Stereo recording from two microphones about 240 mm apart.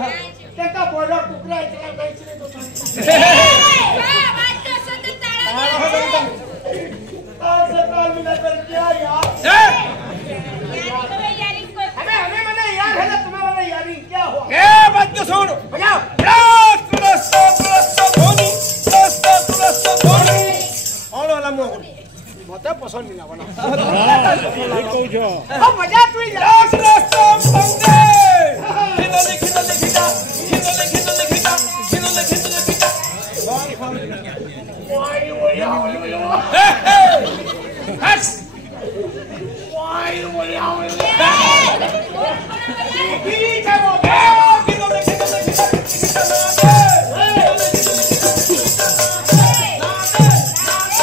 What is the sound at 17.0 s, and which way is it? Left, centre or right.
Music, centre.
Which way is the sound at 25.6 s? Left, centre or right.
Centre.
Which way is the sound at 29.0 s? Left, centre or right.
Centre.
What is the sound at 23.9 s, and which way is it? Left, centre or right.
A man's voice, right.